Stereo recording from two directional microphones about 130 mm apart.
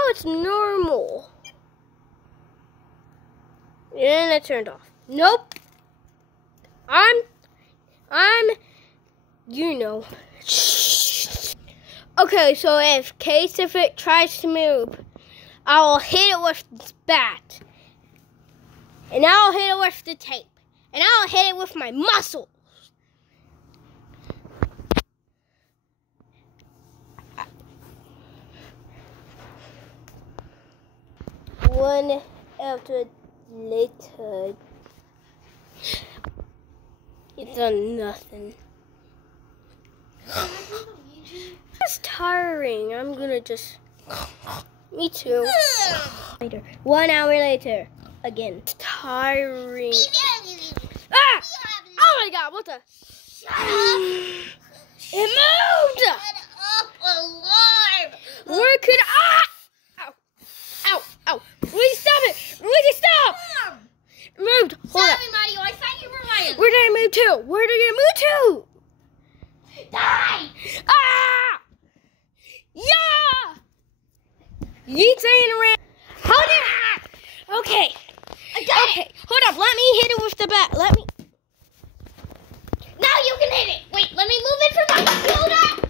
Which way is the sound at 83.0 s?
65° left (ahead or behind).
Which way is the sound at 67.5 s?
15° left (ahead or behind).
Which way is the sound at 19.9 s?
45° left (ahead or behind).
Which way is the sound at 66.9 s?
35° left (ahead or behind).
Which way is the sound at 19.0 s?
10° left (ahead or behind).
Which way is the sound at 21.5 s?
15° left (ahead or behind).